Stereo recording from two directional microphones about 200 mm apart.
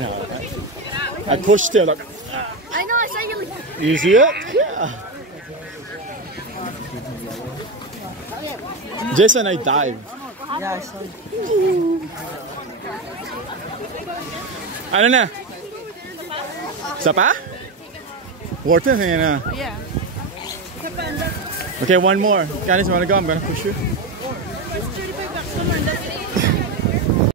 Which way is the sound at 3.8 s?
70° right (ahead or behind).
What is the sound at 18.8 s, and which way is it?
Speech, 90° right.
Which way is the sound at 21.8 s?
85° right.